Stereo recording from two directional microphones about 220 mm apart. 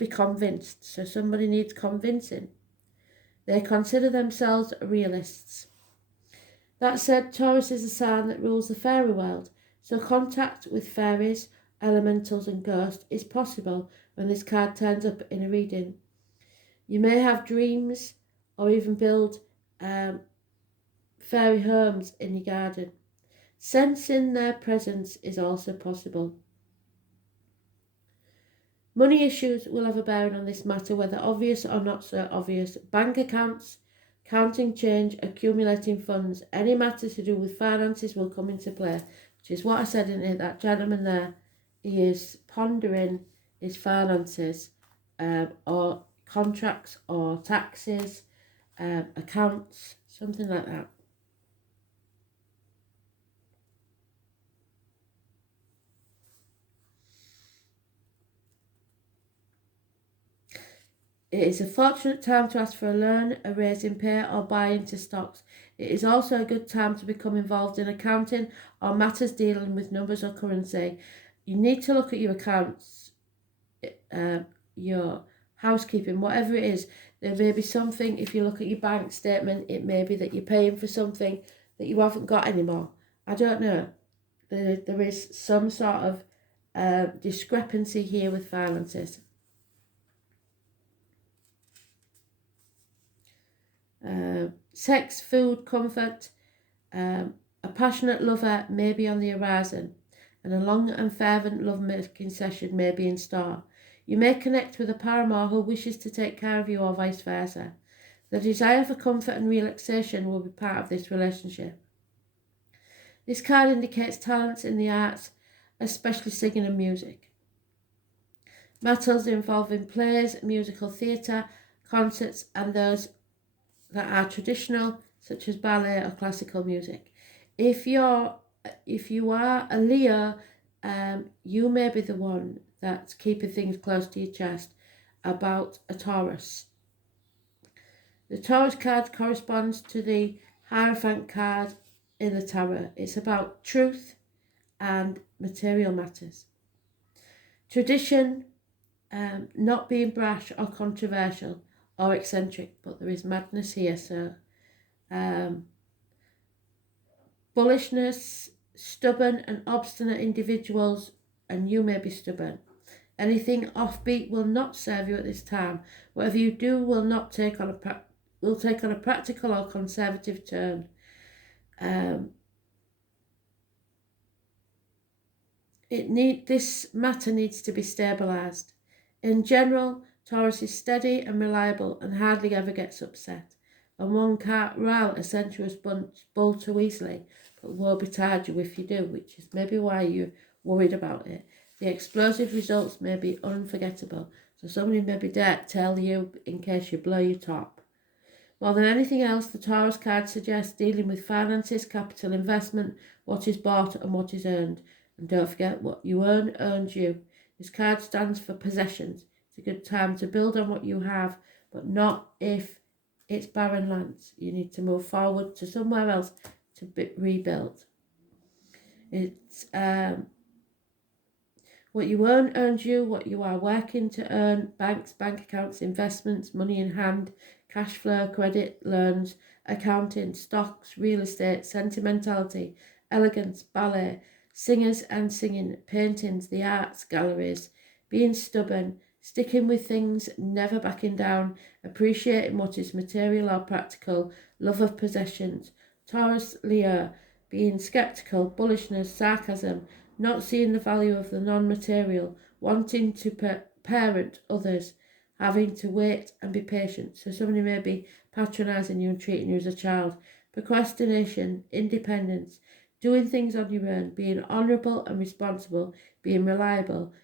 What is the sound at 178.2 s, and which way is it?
Speech, 45° right (ahead or behind).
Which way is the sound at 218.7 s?
45° right (ahead or behind).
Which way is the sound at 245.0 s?
45° right (ahead or behind).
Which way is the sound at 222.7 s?
45° right (ahead or behind).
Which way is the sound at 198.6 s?
45° right (ahead or behind).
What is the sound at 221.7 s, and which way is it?
Speech, 45° right (ahead or behind).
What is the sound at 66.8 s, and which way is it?
Speech, 45° right (ahead or behind).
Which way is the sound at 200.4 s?
45° right (ahead or behind).